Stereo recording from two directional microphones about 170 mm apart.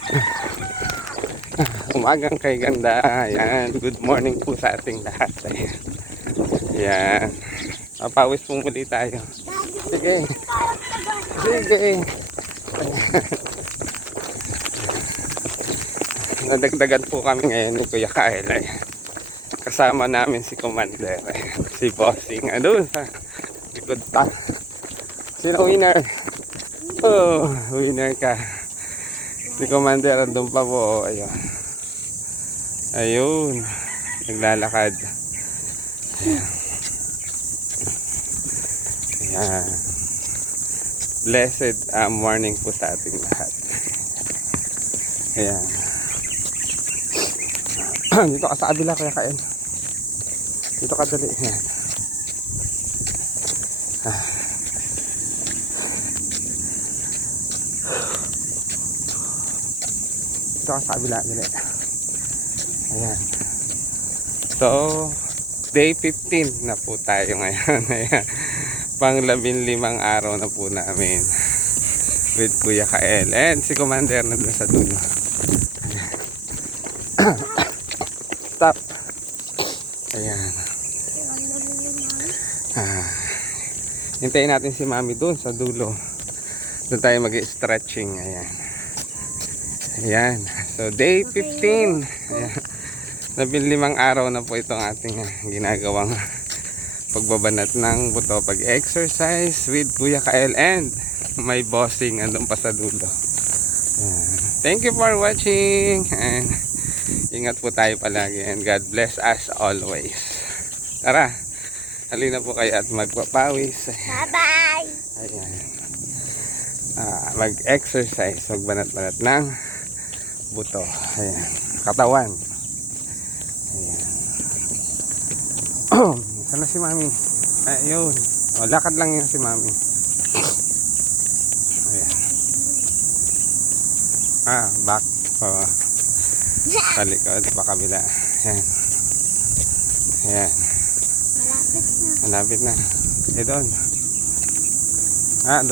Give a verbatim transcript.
Umagang kay ganda. Ayan. Good morning po sa ating lahat. Ayan. Ayan. Mapawis po muli tayo. Sige. Sige. Nadagdagan po kami ngayon ni Kuya Kyle. Ayan. Kasama namin si Commander. Ayan. Si Bossing. Ano sa likod pa. Sino winner? Oh, winner ka. Si Commander andun pa po. Ayun. Ayun. Naglalakad. Ayan. Ayan. Blessed uh, morning po sa ating lahat. Ayan. Dito ka sa kabila kaya kain. Dito ka dali. Ayan. Ah. Dito ka sa kabila dali. Ayan. So, day fifteen na po tayo ngayon. Ayan. Pang labing limang araw na po namin with Kuya Kael. And si Commander na doon sa dulo. Stop. Ayan. Ah. Hintayin natin si Mami doon sa dulo. Doon tayo mag-stretching. Ayan. Ayan. So, day fifteen. Ayan. labing limang araw na po itong ating ginagawang pagbabanat ng buto, pag-exercise with Kuya Kael and my bossing andun pa sa dulo. Ayan. Thank you for watching and ingat po tayo palagi and God bless us always. Tara, halina po kayo at magpapawis. Bye-bye! Ayan. Ah, mag-exercise, magbanat-banat ng buto. Ayan. Katawan. Ayan. Sana si Mami. Ayun. O, lakad lang yun si Mami. Ayan. Ah, back. O, palikod, pakabila. Ayan. Ayan. Malapit na. Malapit na. Eh, doon. Ah, doon.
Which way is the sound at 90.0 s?
15° left (ahead or behind).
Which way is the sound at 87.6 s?
10° left (ahead or behind).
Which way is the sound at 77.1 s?
25° left (ahead or behind).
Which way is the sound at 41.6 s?
15° left (ahead or behind).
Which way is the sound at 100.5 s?
5° right (ahead or behind).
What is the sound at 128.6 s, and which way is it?
Speech, 15° left (ahead or behind).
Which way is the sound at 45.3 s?
15° left (ahead or behind).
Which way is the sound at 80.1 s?
30° left (ahead or behind).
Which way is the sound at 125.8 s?
20° left (ahead or behind).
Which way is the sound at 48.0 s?
25° left (ahead or behind).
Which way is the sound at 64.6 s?
5° left (ahead or behind).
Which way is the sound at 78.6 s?
15° left (ahead or behind).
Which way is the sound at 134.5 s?
10° left (ahead or behind).